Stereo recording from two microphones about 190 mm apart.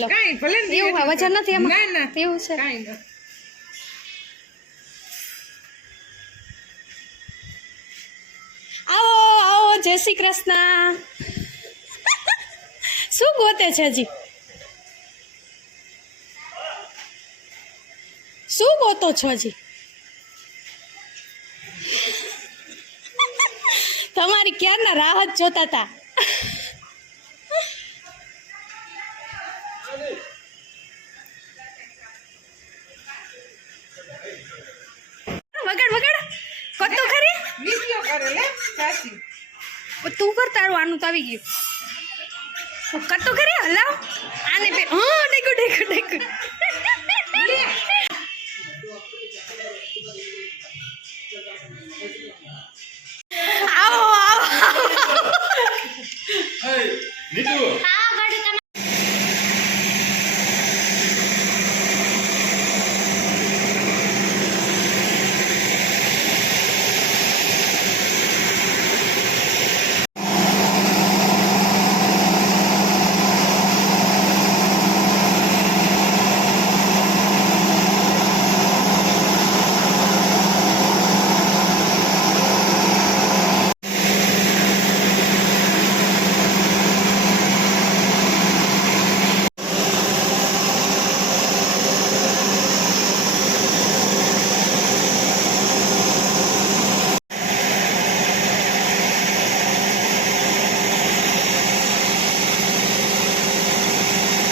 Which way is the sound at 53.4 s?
Centre (ahead or behind).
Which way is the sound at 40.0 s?
10° left (ahead or behind).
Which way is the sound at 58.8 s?
65° left (ahead or behind).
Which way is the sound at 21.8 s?
30° left (ahead or behind).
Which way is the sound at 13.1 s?
45° left (ahead or behind).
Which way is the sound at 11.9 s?
50° left (ahead or behind).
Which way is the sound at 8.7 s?
35° left (ahead or behind).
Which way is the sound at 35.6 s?
5° left (ahead or behind).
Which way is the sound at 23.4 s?
30° left (ahead or behind).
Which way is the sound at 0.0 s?
45° left (ahead or behind).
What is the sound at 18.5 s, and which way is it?
A woman's voice, 40° left (ahead or behind).